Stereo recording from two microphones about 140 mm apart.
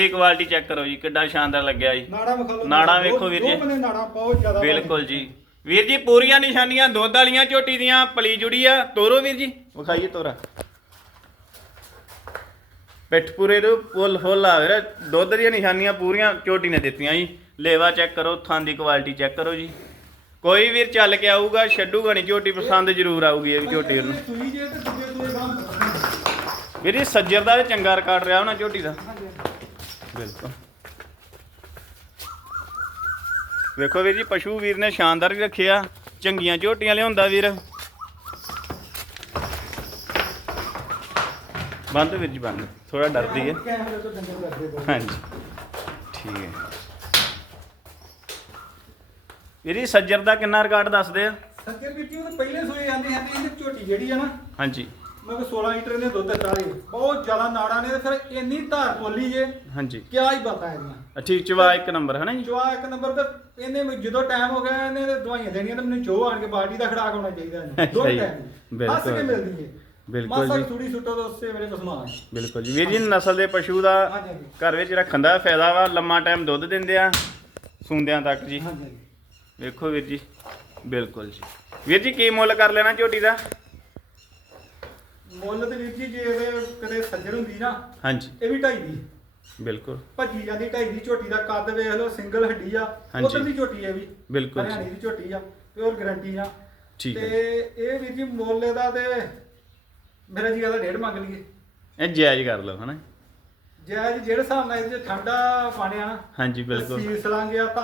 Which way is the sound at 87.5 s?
Centre (ahead or behind).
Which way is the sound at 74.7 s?
25° left (ahead or behind).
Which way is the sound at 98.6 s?
Centre (ahead or behind).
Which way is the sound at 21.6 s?
5° right (ahead or behind).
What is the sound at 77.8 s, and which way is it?
A man's voice, 5° left (ahead or behind).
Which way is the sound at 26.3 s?
20° right (ahead or behind).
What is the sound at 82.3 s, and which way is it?
A man's voice, 15° left (ahead or behind).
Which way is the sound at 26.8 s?
15° right (ahead or behind).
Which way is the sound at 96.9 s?
Centre (ahead or behind).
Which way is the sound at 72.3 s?
15° left (ahead or behind).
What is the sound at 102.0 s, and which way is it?
A man's voice, 5° left (ahead or behind).